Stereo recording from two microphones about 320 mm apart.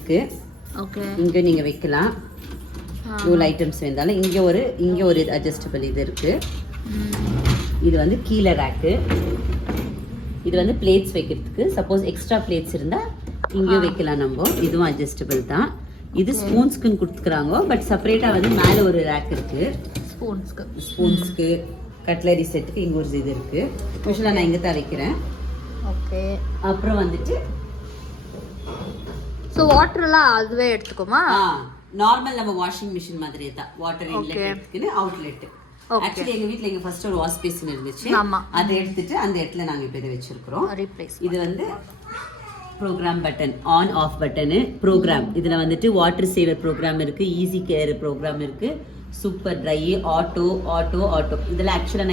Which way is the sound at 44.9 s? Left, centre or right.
Centre.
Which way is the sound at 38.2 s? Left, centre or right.
Centre.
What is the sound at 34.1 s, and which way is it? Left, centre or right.
Speech, centre.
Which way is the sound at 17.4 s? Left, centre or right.
Centre.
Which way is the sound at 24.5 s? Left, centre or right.
Centre.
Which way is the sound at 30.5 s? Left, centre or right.
Centre.